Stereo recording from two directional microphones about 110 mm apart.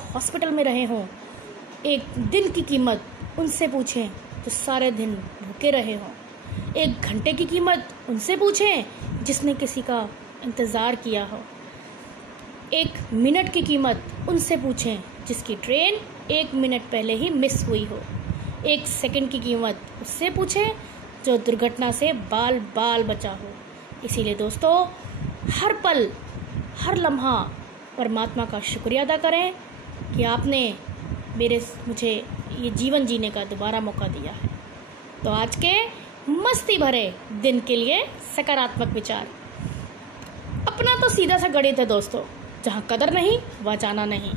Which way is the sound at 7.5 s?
40° right (ahead or behind).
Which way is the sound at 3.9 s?
40° right (ahead or behind).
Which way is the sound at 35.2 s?
45° right (ahead or behind).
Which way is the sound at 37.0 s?
15° left (ahead or behind).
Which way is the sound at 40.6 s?
35° right (ahead or behind).